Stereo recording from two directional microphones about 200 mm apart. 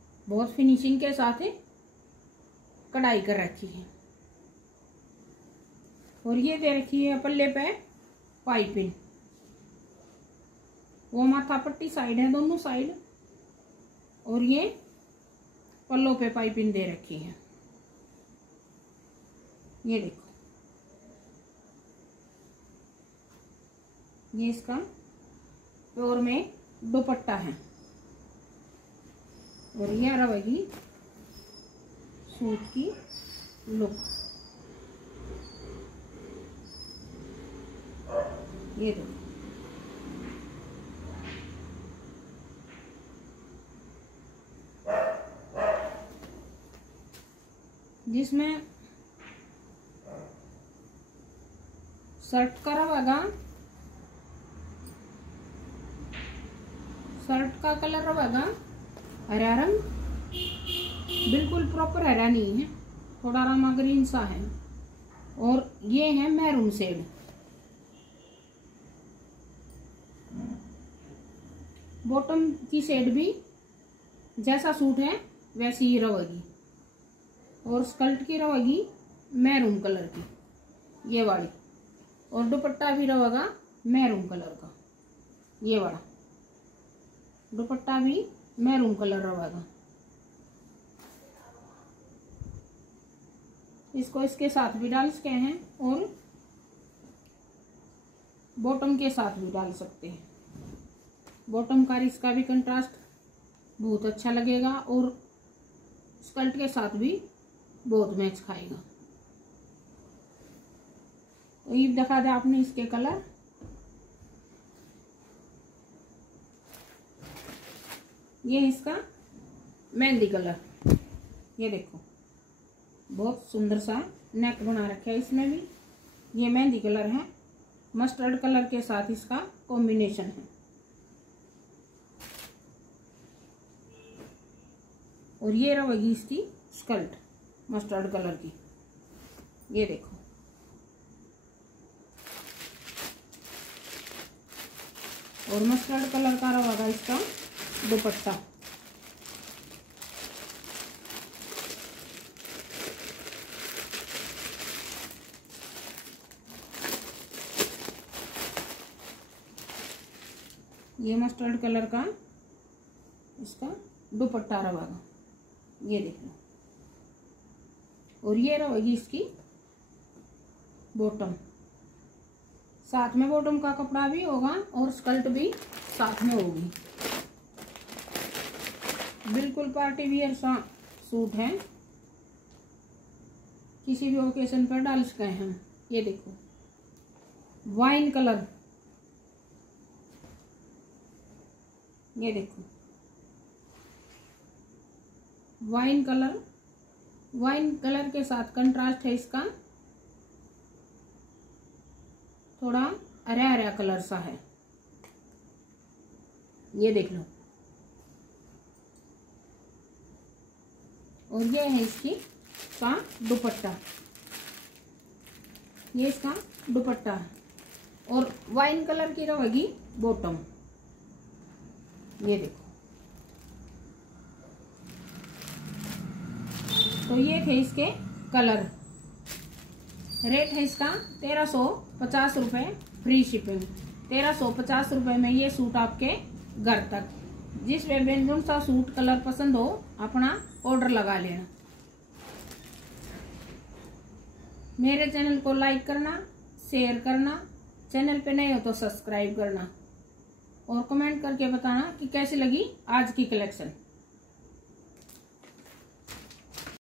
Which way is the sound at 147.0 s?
5° right (ahead or behind).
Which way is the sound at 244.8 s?
15° right (ahead or behind).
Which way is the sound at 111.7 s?
15° right (ahead or behind).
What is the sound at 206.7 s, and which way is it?
A woman's voice, 15° right (ahead or behind).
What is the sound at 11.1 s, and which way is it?
A woman's voice, 15° right (ahead or behind).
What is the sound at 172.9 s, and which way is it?
A woman's voice, 15° right (ahead or behind).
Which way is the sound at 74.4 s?
15° right (ahead or behind).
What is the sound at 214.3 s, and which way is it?
Crushing, 10° right (ahead or behind).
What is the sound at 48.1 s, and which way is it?
A woman's voice, 15° right (ahead or behind).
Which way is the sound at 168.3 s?
15° right (ahead or behind).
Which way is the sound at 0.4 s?
15° right (ahead or behind).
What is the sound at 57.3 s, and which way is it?
A woman's voice, 15° right (ahead or behind).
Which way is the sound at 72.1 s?
15° right (ahead or behind).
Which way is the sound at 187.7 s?
15° right (ahead or behind).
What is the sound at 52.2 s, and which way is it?
A woman's voice, 15° right (ahead or behind).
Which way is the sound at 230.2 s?
15° right (ahead or behind).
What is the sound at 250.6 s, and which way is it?
A woman's voice, 15° right (ahead or behind).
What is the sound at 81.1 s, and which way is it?
A woman's voice, 15° right (ahead or behind).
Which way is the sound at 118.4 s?
15° right (ahead or behind).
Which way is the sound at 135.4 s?
15° right (ahead or behind).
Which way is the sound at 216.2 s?
15° right (ahead or behind).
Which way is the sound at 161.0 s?
15° right (ahead or behind).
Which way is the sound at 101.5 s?
15° right (ahead or behind).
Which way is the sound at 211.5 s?
15° right (ahead or behind).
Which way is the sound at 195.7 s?
15° right (ahead or behind).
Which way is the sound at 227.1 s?
15° right (ahead or behind).